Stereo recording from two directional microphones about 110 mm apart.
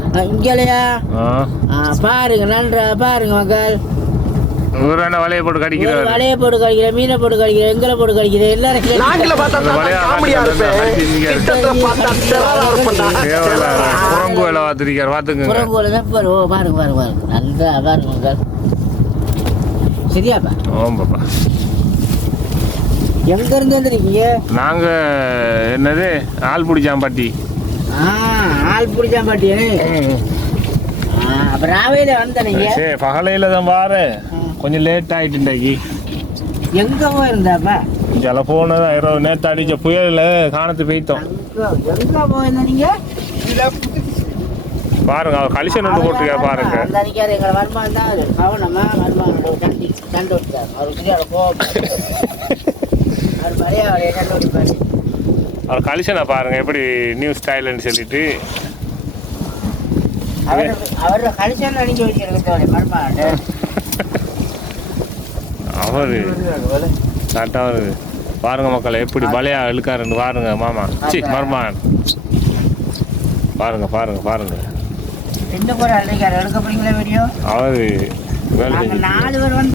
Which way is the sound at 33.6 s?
50° right (ahead or behind).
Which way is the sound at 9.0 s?
Centre (ahead or behind).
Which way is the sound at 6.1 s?
50° right (ahead or behind).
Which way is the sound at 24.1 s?
30° right (ahead or behind).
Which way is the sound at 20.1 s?
60° right (ahead or behind).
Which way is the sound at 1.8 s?
45° right (ahead or behind).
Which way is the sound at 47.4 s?
25° left (ahead or behind).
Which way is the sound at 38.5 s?
55° right (ahead or behind).